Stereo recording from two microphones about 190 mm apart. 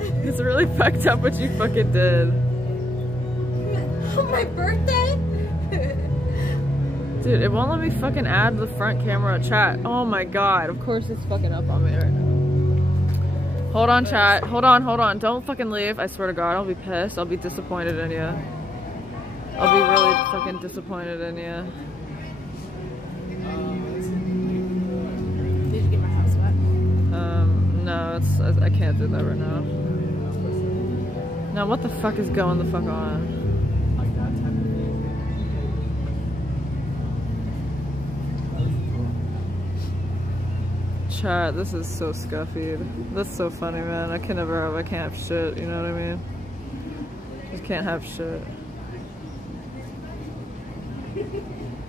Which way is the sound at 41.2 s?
5° right (ahead or behind).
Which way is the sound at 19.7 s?
45° left (ahead or behind).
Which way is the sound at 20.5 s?
5° right (ahead or behind).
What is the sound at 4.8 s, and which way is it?
Speech, 45° left (ahead or behind).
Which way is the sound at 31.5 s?
10° right (ahead or behind).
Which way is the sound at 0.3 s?
10° right (ahead or behind).